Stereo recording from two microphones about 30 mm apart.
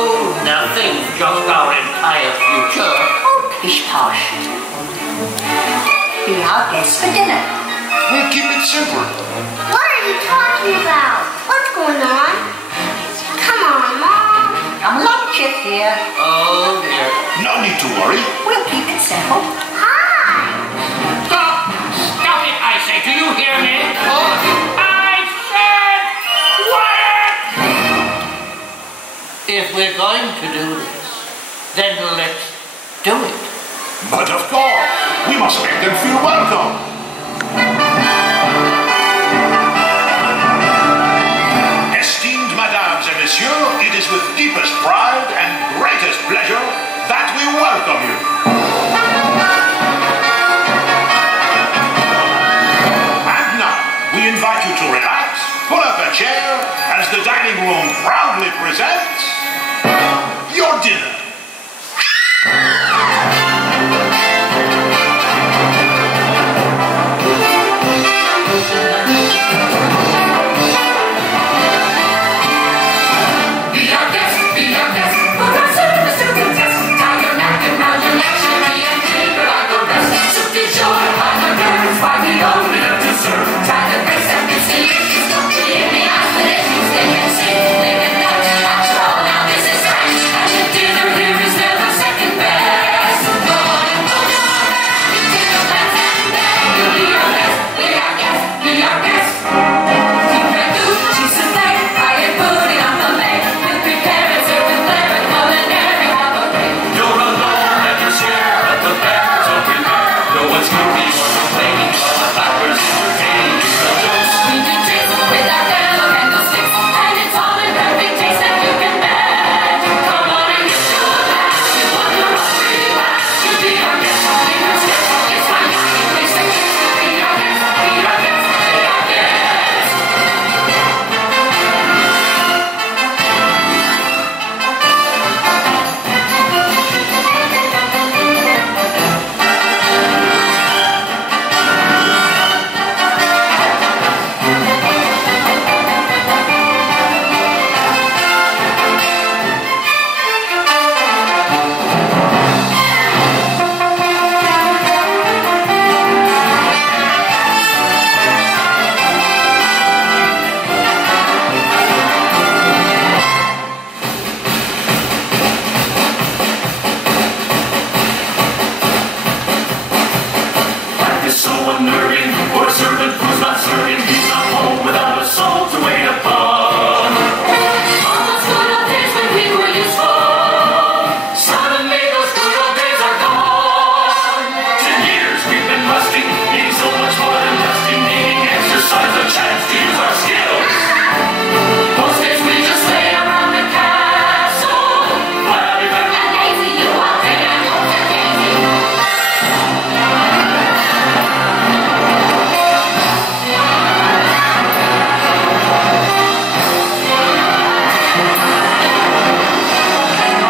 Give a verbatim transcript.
Now think just our entire future. Oh, pish posh. Be our guests for dinner. We'll keep it simple. What are you talking about? What's going on? Come on, Mom. Come along, Chip, dear. Oh, dear. No need to worry. We'll keep it simple. Hi. Stop. Stop it, I say. Do you hear me? Oh. I said quiet! If we're going to do this, then let's do it. But of course, we must make them feel welcome. Esteemed Madames and Messieurs, it is with deepest pride and greatest pleasure that we welcome you. And now, we invite you to relax, pull up a chair, as the dining room proudly presents your dinner.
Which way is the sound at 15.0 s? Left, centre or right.
Right.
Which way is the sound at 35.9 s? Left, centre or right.
Right.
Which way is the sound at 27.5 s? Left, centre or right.
Right.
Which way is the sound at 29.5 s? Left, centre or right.
Right.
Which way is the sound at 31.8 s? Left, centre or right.
Right.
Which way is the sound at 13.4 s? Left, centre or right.
Right.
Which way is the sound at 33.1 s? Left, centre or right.
Right.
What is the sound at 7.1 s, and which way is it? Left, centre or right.
Speech, right.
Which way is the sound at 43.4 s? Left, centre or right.
Right.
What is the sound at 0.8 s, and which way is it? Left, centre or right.
Speech, right.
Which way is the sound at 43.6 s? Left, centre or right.
Right.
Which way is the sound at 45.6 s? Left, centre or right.
Centre.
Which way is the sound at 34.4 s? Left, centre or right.
Right.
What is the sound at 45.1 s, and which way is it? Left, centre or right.
Speech, right.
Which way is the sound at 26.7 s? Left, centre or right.
Right.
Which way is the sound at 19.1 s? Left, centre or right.
Right.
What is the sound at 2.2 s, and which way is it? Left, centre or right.
Speech, centre.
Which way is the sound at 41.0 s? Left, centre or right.
Right.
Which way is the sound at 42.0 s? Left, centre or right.
Right.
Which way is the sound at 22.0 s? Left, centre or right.
Right.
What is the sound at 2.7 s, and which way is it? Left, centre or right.
Speech, right.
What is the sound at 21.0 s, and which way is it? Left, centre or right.
Music, right.